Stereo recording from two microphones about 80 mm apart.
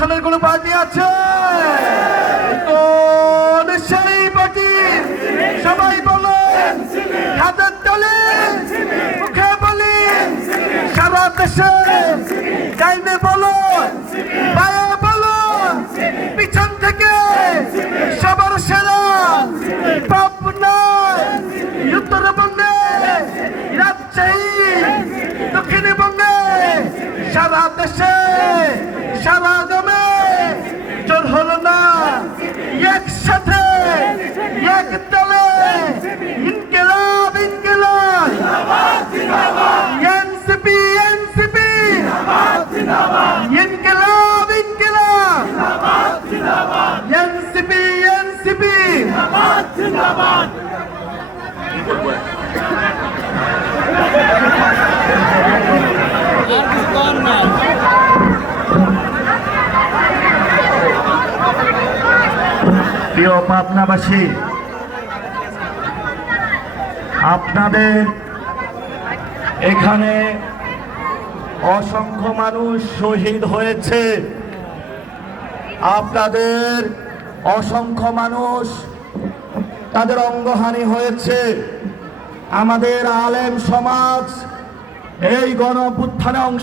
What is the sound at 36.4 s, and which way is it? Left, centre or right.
Music, right.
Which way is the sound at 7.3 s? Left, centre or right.
Right.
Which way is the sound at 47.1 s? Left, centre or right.
Right.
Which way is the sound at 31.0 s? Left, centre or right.
Right.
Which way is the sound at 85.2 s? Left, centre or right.
Right.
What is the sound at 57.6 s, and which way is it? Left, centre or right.
Run, right.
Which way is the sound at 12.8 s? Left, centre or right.
Right.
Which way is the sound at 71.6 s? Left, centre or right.
Right.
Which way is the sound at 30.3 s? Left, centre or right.
Right.